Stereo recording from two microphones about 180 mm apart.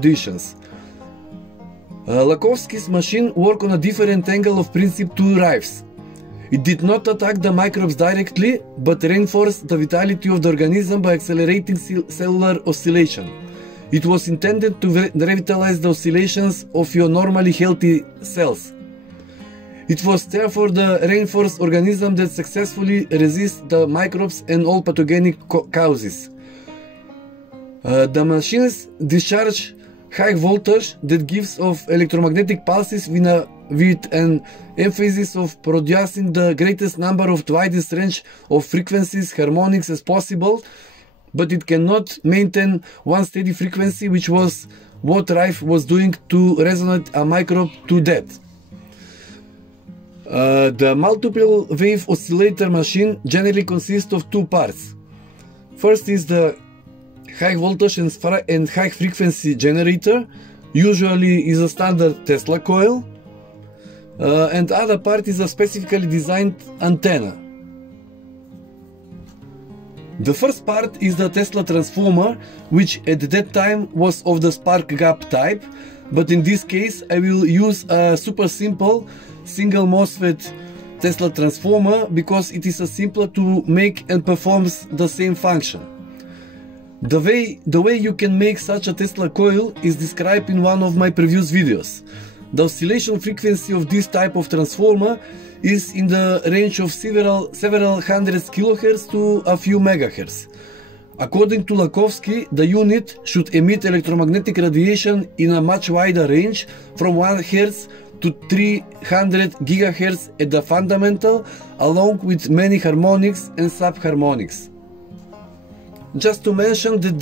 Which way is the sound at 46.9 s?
60° right (ahead or behind).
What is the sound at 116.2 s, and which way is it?
Speech, 60° right (ahead or behind).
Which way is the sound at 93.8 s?
60° right (ahead or behind).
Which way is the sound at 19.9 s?
60° right (ahead or behind).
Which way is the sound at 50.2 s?
50° right (ahead or behind).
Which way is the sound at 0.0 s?
60° right (ahead or behind).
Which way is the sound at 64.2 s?
60° right (ahead or behind).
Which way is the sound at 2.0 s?
60° right (ahead or behind).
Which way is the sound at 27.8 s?
65° right (ahead or behind).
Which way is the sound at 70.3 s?
60° right (ahead or behind).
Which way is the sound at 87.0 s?
60° right (ahead or behind).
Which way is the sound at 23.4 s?
60° right (ahead or behind).